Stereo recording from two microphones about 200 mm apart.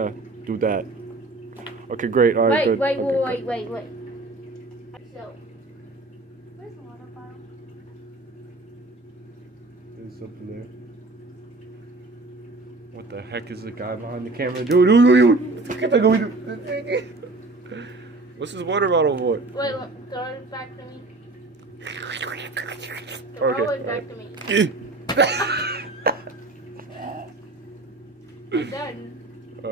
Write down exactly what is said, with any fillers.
do that. Okay, great. All right, wait, good. Wait, okay, wait, good. wait, wait, wait. So, where's the water bottle? There's something there. What the heck is the guy behind the camera doing? What's his water bottle for? Wait, look, throw it back to me. Throw okay, it back right. to me. I'm done.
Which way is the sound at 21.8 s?
65° right (ahead or behind).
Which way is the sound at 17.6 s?
60° right (ahead or behind).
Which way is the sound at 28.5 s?
60° right (ahead or behind).